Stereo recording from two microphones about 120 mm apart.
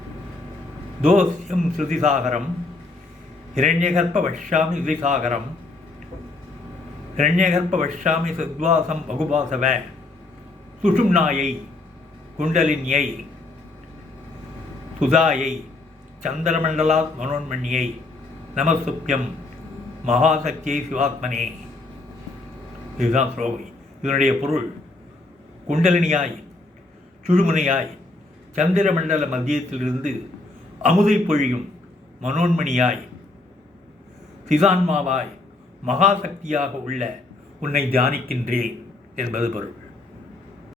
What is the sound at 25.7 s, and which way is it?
Speech, 90° right.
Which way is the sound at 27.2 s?
80° right.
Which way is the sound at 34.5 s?
70° right (ahead or behind).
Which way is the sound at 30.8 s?
85° right.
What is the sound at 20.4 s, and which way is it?
Speech, 85° right.